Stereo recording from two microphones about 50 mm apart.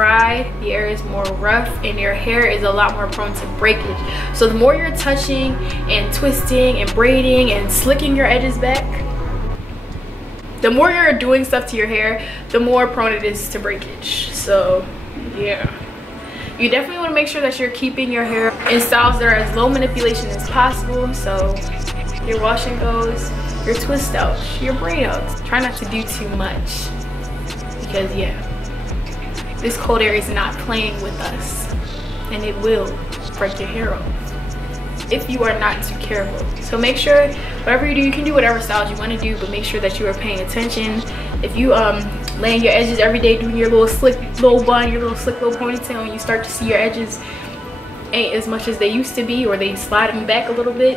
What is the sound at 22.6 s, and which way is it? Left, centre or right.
A woman's voice, centre.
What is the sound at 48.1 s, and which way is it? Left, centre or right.
A woman's voice, centre.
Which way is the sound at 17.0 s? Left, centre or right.
Centre.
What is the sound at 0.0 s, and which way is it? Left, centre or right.
Music, centre.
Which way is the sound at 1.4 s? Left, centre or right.
Centre.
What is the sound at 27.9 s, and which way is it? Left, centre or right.
Speech, centre.